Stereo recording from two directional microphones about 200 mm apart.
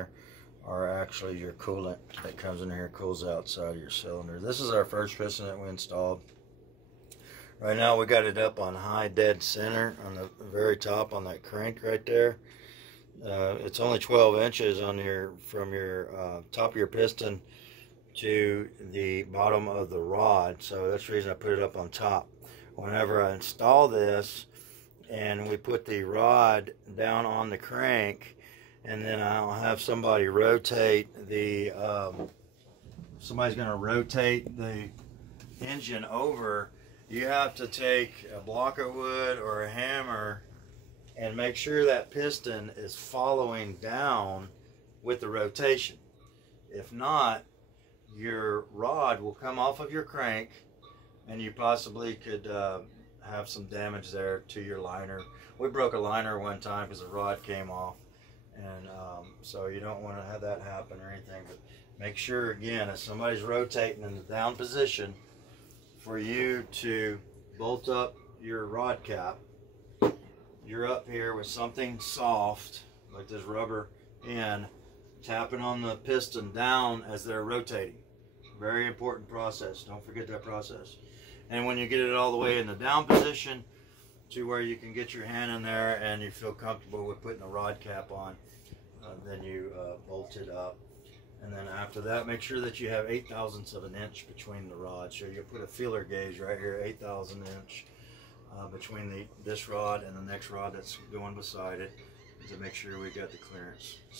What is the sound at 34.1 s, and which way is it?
Speech, 5° right (ahead or behind).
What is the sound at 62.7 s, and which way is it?
Speech, 15° right (ahead or behind).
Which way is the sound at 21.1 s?
55° right (ahead or behind).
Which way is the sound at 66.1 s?
10° right (ahead or behind).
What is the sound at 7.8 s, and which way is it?
Speech, 20° right (ahead or behind).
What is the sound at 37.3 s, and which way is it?
Speech, 5° right (ahead or behind).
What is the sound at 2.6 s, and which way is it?
Speech, 20° right (ahead or behind).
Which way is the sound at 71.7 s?
5° right (ahead or behind).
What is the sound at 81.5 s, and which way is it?
Speech, 10° right (ahead or behind).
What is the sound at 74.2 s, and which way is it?
Speech, 10° right (ahead or behind).